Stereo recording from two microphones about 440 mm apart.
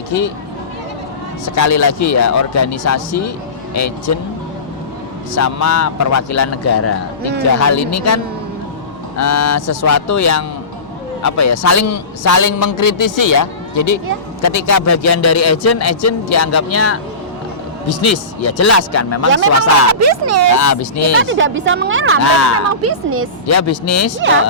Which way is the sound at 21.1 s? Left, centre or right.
Right.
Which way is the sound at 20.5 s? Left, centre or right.
Left.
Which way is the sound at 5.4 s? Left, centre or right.
Left.